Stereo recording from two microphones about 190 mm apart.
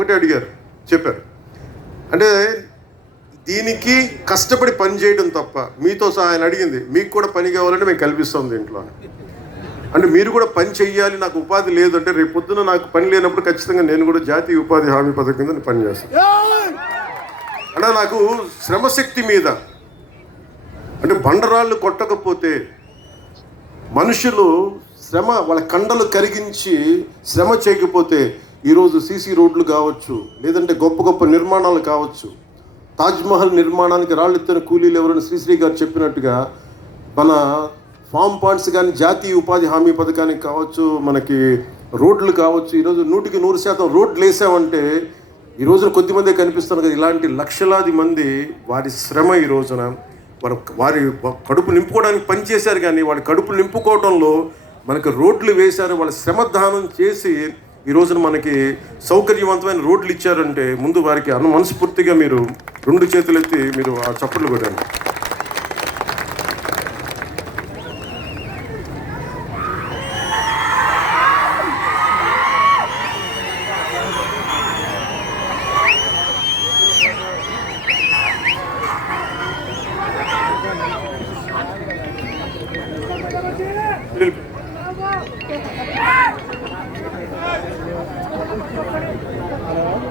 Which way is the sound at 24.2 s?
15° right (ahead or behind).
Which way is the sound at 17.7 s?
15° right (ahead or behind).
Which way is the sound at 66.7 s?
55° right (ahead or behind).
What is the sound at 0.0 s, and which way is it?
A man's voice, 15° right (ahead or behind).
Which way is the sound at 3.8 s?
15° right (ahead or behind).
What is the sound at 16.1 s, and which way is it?
Speech, 45° left (ahead or behind).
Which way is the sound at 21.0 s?
15° right (ahead or behind).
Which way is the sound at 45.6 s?
20° right (ahead or behind).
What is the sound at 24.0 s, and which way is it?
A man's voice, centre (ahead or behind).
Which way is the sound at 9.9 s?
15° right (ahead or behind).